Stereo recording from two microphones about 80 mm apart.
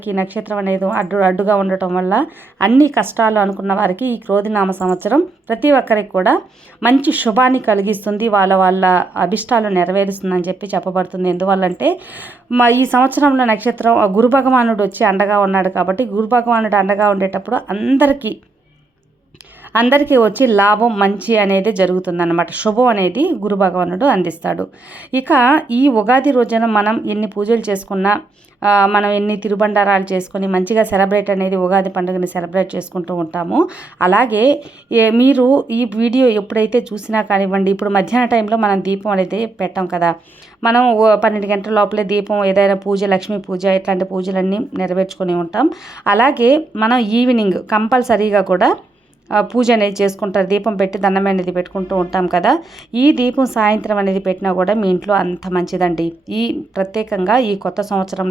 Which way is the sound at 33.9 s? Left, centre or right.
Right.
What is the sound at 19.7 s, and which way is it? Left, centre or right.
Speech, right.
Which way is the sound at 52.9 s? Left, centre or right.
Centre.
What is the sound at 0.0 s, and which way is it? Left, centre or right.
Speech, right.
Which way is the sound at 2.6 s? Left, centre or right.
Right.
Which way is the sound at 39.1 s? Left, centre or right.
Centre.